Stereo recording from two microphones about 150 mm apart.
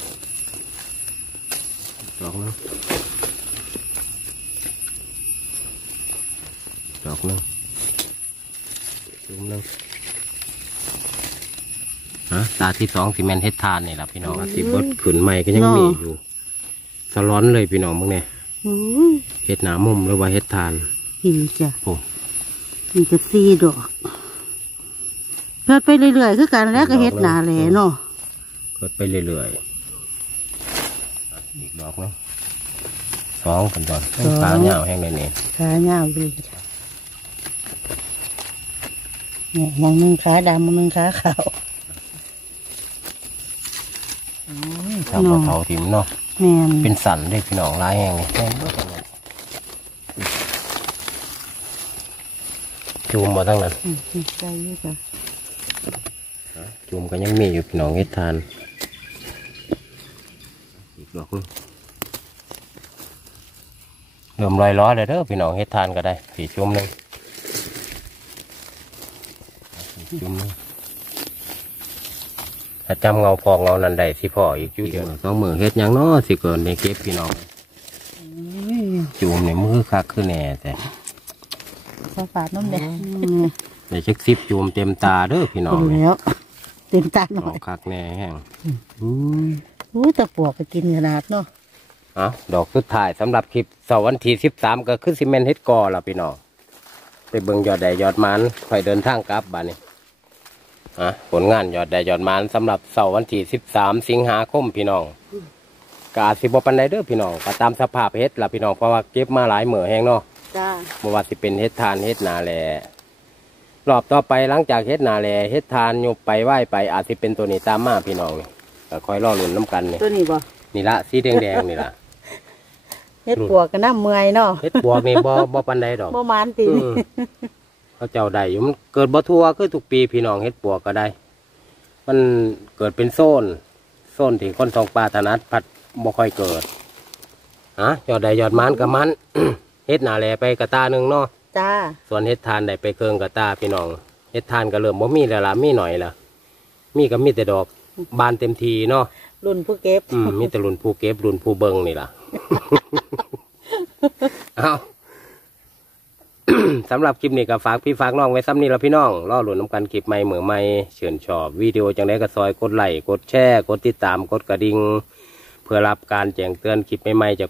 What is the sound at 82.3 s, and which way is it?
Speech, 30° right (ahead or behind).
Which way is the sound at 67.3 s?
90° right.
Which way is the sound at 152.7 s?
40° right (ahead or behind).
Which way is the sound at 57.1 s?
5° right (ahead or behind).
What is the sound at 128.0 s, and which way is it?
Speech, 5° left (ahead or behind).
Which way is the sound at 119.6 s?
5° left (ahead or behind).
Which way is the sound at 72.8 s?
Centre (ahead or behind).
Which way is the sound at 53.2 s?
10° left (ahead or behind).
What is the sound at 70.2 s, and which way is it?
Speech, 10° right (ahead or behind).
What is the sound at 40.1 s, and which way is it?
Speech, 50° right (ahead or behind).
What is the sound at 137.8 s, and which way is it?
Speech, centre (ahead or behind).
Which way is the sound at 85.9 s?
50° right (ahead or behind).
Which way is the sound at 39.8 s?
35° right (ahead or behind).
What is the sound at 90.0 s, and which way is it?
Speech, 45° right (ahead or behind).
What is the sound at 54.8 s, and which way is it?
Speech, 20° right (ahead or behind).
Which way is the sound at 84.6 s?
5° right (ahead or behind).